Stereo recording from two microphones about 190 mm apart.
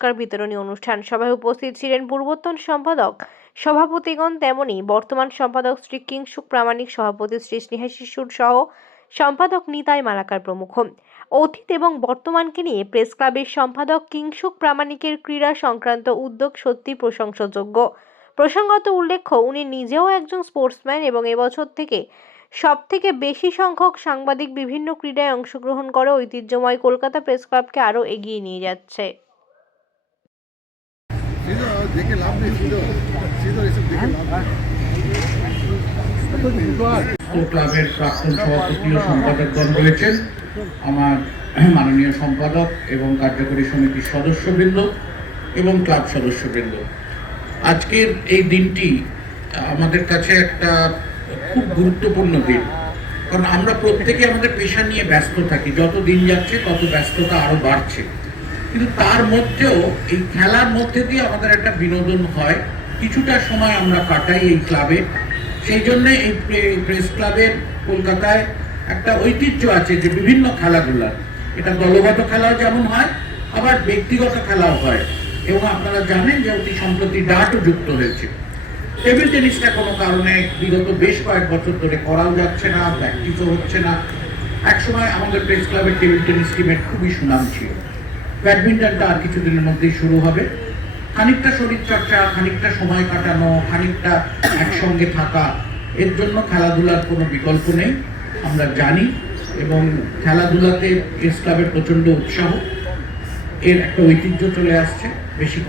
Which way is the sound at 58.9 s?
50° left (ahead or behind).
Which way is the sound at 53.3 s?
40° left (ahead or behind).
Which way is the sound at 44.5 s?
45° left (ahead or behind).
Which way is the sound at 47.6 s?
40° left (ahead or behind).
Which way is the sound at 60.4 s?
50° left (ahead or behind).